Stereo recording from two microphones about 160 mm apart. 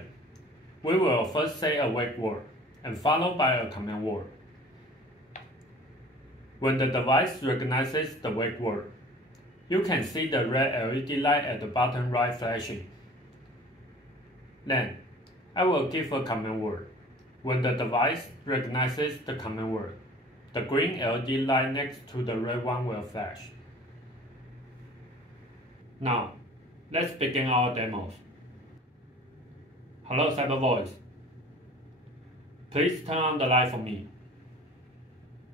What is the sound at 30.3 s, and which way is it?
Speech, 40° right (ahead or behind).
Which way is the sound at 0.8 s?
25° left (ahead or behind).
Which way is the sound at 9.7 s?
25° left (ahead or behind).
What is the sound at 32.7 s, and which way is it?
Speech, 40° right (ahead or behind).